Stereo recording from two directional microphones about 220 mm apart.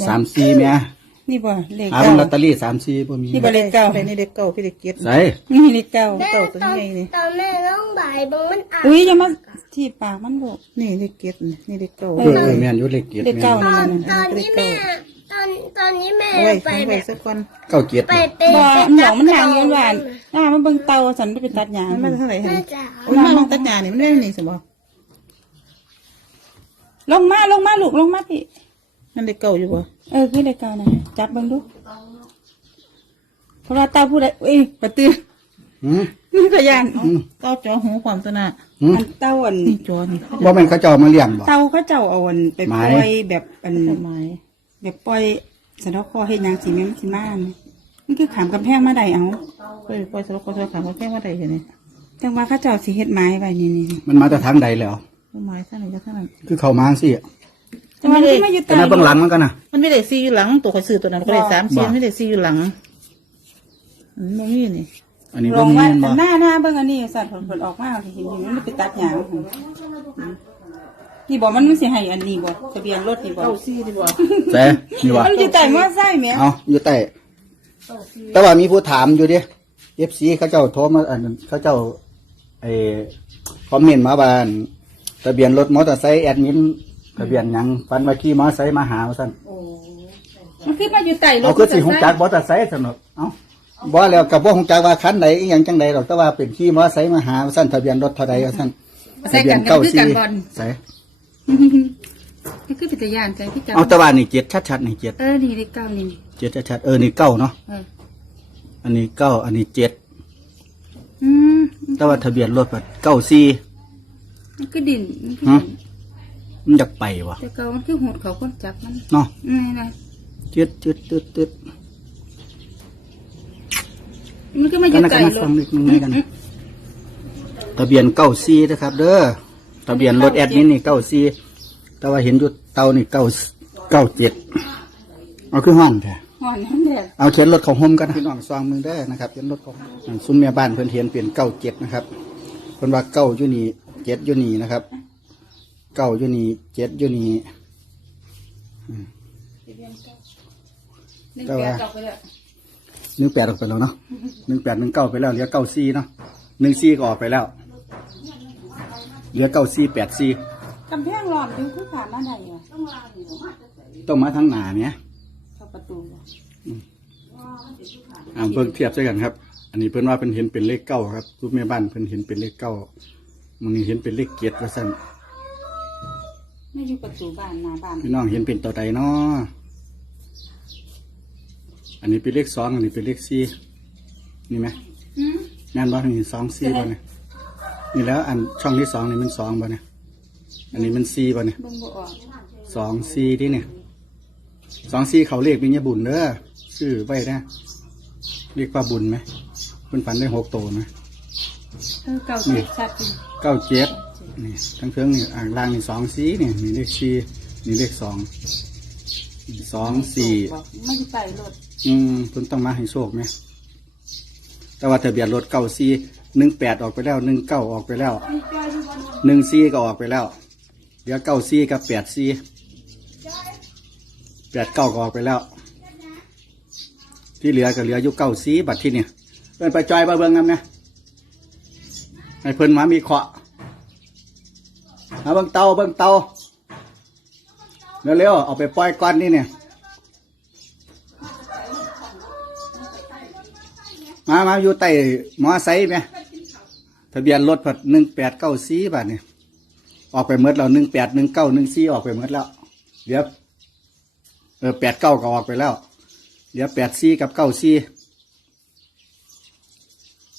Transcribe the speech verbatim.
สามสี่แม่นี่บ่เลขเก้าลอตเตอรี่สามสี่บ่มีนี่บ่เลขเก้าแต่นี่เลขเก้าพี่เลขเจ็ดใส่นี่เลขเก้าเก้าตัวใหญ่นี่ตอนแม่ร้องบ่ายบ่มันอ่านอุ้ยอย่ามาที่ปากมันลูกนี่เลขเจ็ดนี่เลขเก้าเออแม่นอยู่เลขเจ็ดเลขเก้านี่มันตอนนี้แม่ตอนตอนนี้แม่ไปแบบเก้าเจ็ดบ่หนองมันหางหวานอ่ามันเบิ่งเตาสันไปตัดหญ้ามันเท่าไหร่ฮะโอ้ยมันตัดหญ้านี่มันได้นี่สิบ่ลงมาลงมาลูกลงมาพี่นั่นเลขเก้าอยู่บ่เออคือเลขเก้านะจับเบิ่งดูเพราะว่าเต้าผู้ใดเอ้ยปะตื้อหืมนี่ก็ย่านเต้าจ่อหูความตัวน่ะมันเต้าอันนี่จ่อนี่บ่แม่นเขาเจ้ามาเลี้ยงบ่เต้าเขาเจ้าเอาอันไปปล่อยแบบอันแบบปล่อยสะดอกคอเฮ็ดหยังสิแม่นสิมามันคือขามกำแพงมาได้เอาปล่อยปล่อยสะดอกคอขามกำแพงมาได้เห็นนี่จังว่าเขาเจ้าสิเฮ็ดไม้ไว้นี่ๆมันมาแต่ทางใดแล้วไม้ซะไหนก็เท่านั้นคือเข้ามาสิแต่มันไม่อยู่แต่เบื้องหลังมันกันนะมันไม่ได้ซีอยู่หลังตัวข่อยซื้อตัวนั้นก็ได้สามเซียนไม่ได้ซีอยู่หลังอันนี้นี่นี่อันนี้ลงว่าหน้าหน้าเบื้องอันนี้สัตว์ผลผลออกมาเห็นอยู่มันไปตัดหยางนี่บอกมันไม่เสียหายอันนี้บอกทะเบียนรถนี่บอกเอาซีดีบอกแต่นี่ว่ามันอยู่แต่เมื่อไส้เมียเอาอยู่แต่แต่ว่ามีผู้ถามอยู่ดิเอฟซีเขาเจ้าโทรมาอันเขาเจ้าไอ้คอมเมนต์มาบ้านทะเบียนรถมอเตอร์ไซค์แอดมินทะเบียนยังฟันมาขี่มอเตอร์ไซค์มาหาสั่นโอ้มันขึ้นมาอยู่ใต้รถเอาคือสิหงจักมอเตอร์ไซค์สนุกเอ้าบ่แล้วกับว่าหงจักว่าคันไหนอีหยังจังใดหรอกแต่ว่าเป็นขี่มอเตอร์ไซค์มาหาสั่นทะเบียนรถเท่าใดสั่นทะเบียนเก้าสี่ใส่นี่คือปิตยานใจพี่จังเอาตะวันนี่เจ็ดชัดๆนี่เจ็ดเออนี่เลขเก้านี่เจ็ดชัดๆเออนี่เก้าเนาะอันนี้เก้าอันนี้เจ็ดอืมแต่ว่าทะเบียนรถแบบเก้าสี่มันคือดินมันอยากไปวะแต่เก่ามันคือหดเขาคนจับมันเนาะนี่นะจืดจืดจืดจืดมันก็ไม่ยึดใจรถทะเบียนเก้าซีนะครับเด้อทะเบียนรถแอดมินนี่เก้าซีแต่ว่าเห็นอยู่เตานี่เก้าเก้าเจ็ดเอาคือห้อนแท้ห้อนนั่นแหละเอาเขียนรถของโฮมกันพี่น้องซองมือได้นะครับเขียนรถของซุ้มแม่บ้านเพื่อนเทียนเปลี่ยนเก้าเจ็ดนะครับเพิ่นว่าเก้าอยู่นี่เจ็ดอยู่นี่นะครับเก้าอยู่นี่เจ็ดอยู่นี่ก็ว่าหนึ่งแปดออกไปแล้วเนาะหนึ่งแปดหนึ่งเก้าไปแล้วเหลือเก้าสี่เนาะหนึ่งสี่ก็ออกไปแล้วเหลือเก้าสี่แปดสี่กำแพงหลอดดูคือผ่านมาได้เหรอต้องมาทั้งหนาเนี้ยเข้าประตูอ่าเพิ่งเทียบใช่กันครับอันนี้เพิ่นว่าเพิ่นเห็นเป็นเลขเก้าครับรูปแม่บ้านเพิ่นเห็นเป็นเลขเก้ามันนี่เห็นเป็นเลขเจ็ดว่าสั้นไม่อยู่ประตูบ้านหน้าบ้านพี่น้องเห็นเป็นตัวใดเนาะอันนี้เป็นเลขสองอันนี้เป็นเลขสี่นี่ไหมงานบ้านนี่สองสี่บ่เนี่ยนี่แล้วอันช่องที่สองนี่มันสองบ่เนี่ยอันนี้มันสี่บ่เนี่ยสองสี่ที่เนี่ยสองสี่เขาเลขเป็นยบุญเด้อชื่อไว้นะเรียกว่าบุญไหมคุณฝันได้หกโตไหมเก้าเจ็ดชัดเก้าเจ็ดนี่ทั้งเครื่องนี่อ่างล่างนี่สองสี่นี่มีเลขสี่มีเลขสองสองสี่ไม่ได้ไปรถอืมคุณต้องมาให้โชคไหมแต่ว่าทะเบียนรถเก้าสี่หนึ่งแปดออกไปแล้วหนึ่งเก้าออกไปแล้วหนึ่งสี่ก็ออกไปแล้วเดี๋ยวเก้าสี่กับแปดสี่แปดเก้าก็ออกไปแล้วที่เหลือก็เหลืออยู่เก้าสี่บัตรที่เนี่ยเพิ่นไปจอยมาเบิ่งกันนะให้เพิ่นมามีเคาะเอาเบิ่งเตาเบิ่งเตาเร็วๆเอาไปปล่อยก้อนนี่เนี่ยมามาอยู่ใต้มอไซค์ไหมทะเบียนรถผัดหนึ่งแปดเก้าสี่บาทเนี่ยออกไปเมื่อเราหนึ่งแปดหนึ่งเก้าหนึ่งสี่ออกไปเมื่อแล้วเดี๋ยวเออแปดเก้าก็ออกไปแล้วเดี๋ยวแปดสี่กับเก้าสี่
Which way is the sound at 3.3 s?
45° right (ahead or behind).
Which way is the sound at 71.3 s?
30° right (ahead or behind).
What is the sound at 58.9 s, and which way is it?
Speech, 10° left (ahead or behind).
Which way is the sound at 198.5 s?
Centre (ahead or behind).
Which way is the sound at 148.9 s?
5° left (ahead or behind).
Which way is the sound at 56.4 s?
Centre (ahead or behind).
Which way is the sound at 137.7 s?
Centre (ahead or behind).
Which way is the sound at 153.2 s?
15° left (ahead or behind).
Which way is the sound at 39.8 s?
50° right (ahead or behind).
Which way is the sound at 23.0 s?
50° right (ahead or behind).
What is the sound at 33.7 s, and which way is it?
Speech, 30° right (ahead or behind).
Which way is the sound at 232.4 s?
Centre (ahead or behind).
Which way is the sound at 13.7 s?
45° left (ahead or behind).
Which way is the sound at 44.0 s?
30° right (ahead or behind).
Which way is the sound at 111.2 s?
45° left (ahead or behind).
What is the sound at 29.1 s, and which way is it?
A woman's voice, 50° right (ahead or behind).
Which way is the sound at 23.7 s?
50° right (ahead or behind).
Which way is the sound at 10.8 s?
50° right (ahead or behind).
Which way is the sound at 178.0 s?
Centre (ahead or behind).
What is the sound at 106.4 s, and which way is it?
Speech, centre (ahead or behind).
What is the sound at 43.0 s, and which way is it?
A woman's voice, 50° right (ahead or behind).